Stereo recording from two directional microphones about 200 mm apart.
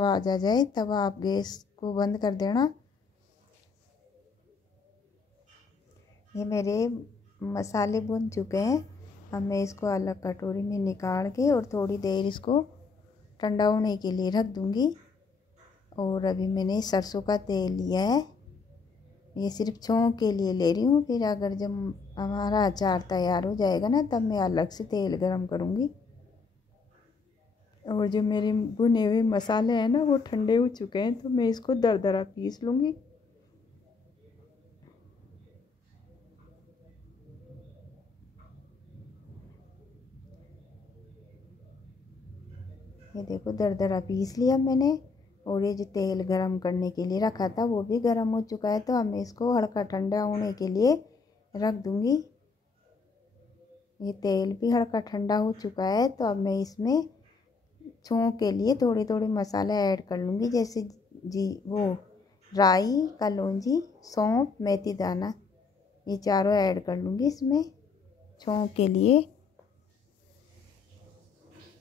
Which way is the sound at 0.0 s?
20° left (ahead or behind).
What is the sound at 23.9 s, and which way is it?
Speech, 20° left (ahead or behind).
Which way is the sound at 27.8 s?
20° left (ahead or behind).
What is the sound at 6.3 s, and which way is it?
A woman's voice, 15° left (ahead or behind).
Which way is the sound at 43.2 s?
20° left (ahead or behind).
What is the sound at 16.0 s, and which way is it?
A woman's voice, 20° left (ahead or behind).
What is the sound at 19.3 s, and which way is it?
A woman's voice, 20° left (ahead or behind).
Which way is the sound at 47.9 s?
20° left (ahead or behind).